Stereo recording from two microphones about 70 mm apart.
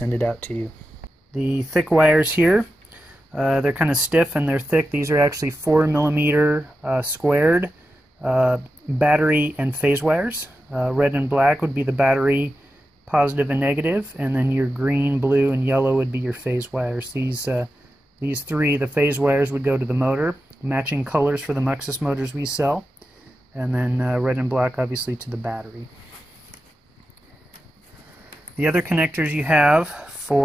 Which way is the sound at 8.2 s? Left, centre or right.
Centre.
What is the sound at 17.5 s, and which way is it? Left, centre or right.
Speech, right.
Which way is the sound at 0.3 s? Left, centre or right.
Left.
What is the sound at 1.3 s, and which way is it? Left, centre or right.
Speech, centre.